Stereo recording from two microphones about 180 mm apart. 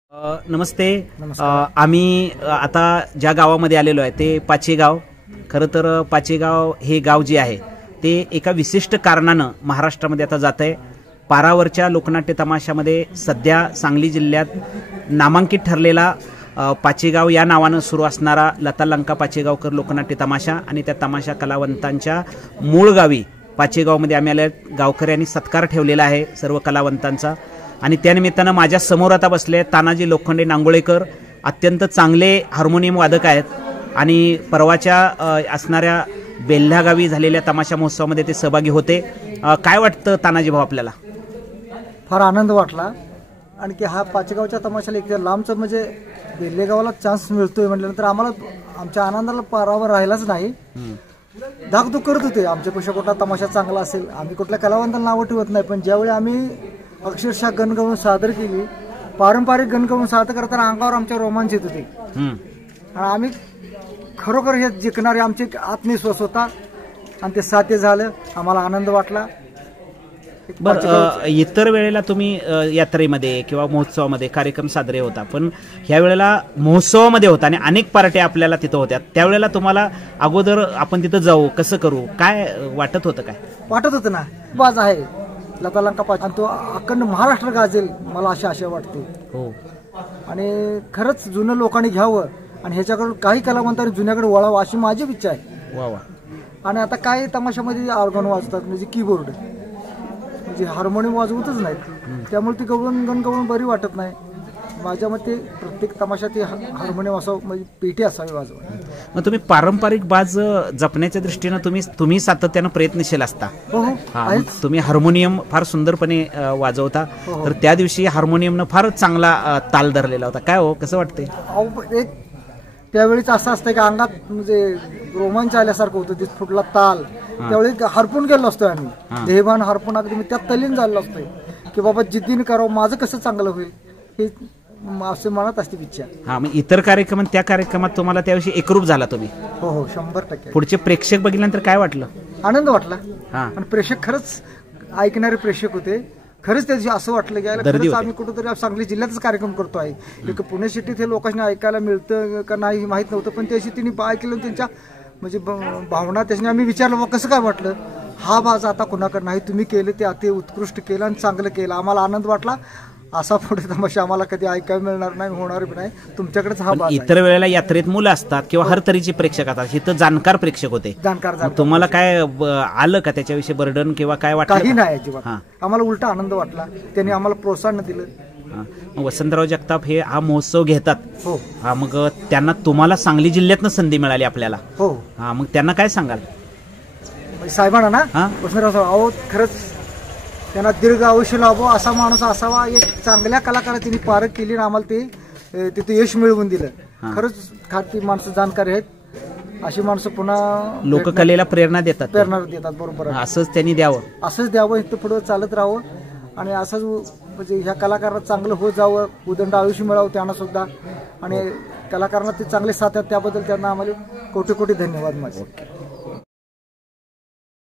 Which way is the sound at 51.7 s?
15° left (ahead or behind).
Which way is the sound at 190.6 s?
5° left (ahead or behind).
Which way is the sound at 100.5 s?
10° left (ahead or behind).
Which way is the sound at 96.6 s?
10° left (ahead or behind).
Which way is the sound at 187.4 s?
5° left (ahead or behind).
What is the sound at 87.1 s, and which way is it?
Speech, 10° left (ahead or behind).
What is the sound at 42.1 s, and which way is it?
A man's voice, 10° left (ahead or behind).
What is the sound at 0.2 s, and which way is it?
Speech, 5° left (ahead or behind).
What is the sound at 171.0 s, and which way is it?
Speech, 10° left (ahead or behind).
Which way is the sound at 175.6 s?
5° left (ahead or behind).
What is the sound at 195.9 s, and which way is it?
A man's voice, 5° left (ahead or behind).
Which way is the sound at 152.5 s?
5° left (ahead or behind).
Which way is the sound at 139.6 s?
15° left (ahead or behind).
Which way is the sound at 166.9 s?
5° right (ahead or behind).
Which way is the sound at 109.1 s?
Centre (ahead or behind).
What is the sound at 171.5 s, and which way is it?
Speech, 5° right (ahead or behind).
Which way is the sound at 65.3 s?
10° left (ahead or behind).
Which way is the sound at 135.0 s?
10° left (ahead or behind).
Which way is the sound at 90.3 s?
10° left (ahead or behind).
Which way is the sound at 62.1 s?
5° right (ahead or behind).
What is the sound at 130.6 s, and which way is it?
Speech, 10° left (ahead or behind).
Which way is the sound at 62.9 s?
10° left (ahead or behind).